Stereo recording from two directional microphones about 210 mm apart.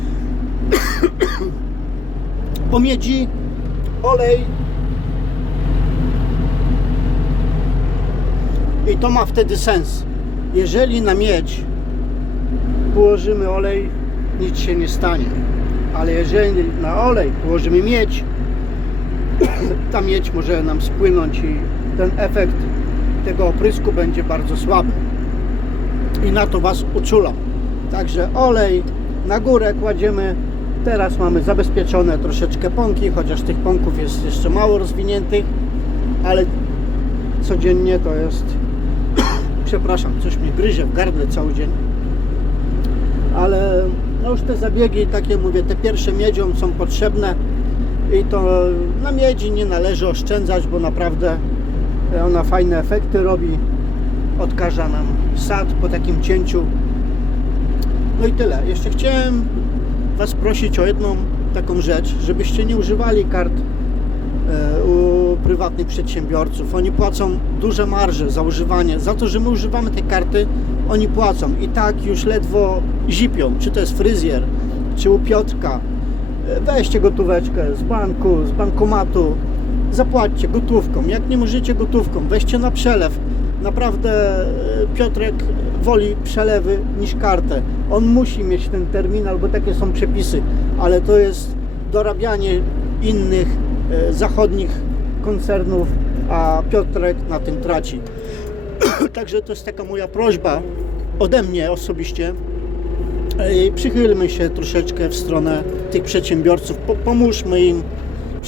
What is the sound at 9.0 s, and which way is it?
Speech, 45° left (ahead or behind).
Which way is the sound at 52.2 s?
5° right (ahead or behind).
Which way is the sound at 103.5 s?
10° left (ahead or behind).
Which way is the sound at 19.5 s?
10° left (ahead or behind).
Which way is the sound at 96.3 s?
Centre (ahead or behind).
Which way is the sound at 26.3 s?
20° left (ahead or behind).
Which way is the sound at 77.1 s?
5° right (ahead or behind).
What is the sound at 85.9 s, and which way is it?
Speech, 25° left (ahead or behind).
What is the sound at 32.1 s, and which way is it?
Speech, 10° left (ahead or behind).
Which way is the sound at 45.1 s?
15° left (ahead or behind).